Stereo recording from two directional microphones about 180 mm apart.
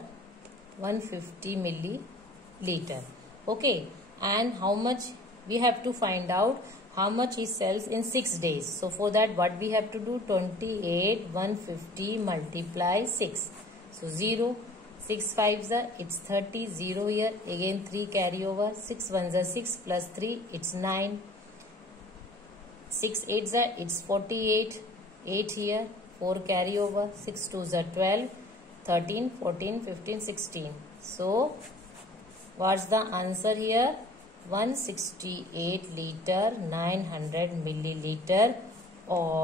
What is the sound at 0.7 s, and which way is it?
A woman's voice, 15° right (ahead or behind).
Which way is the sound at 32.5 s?
15° right (ahead or behind).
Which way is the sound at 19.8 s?
15° right (ahead or behind).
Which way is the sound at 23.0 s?
15° right (ahead or behind).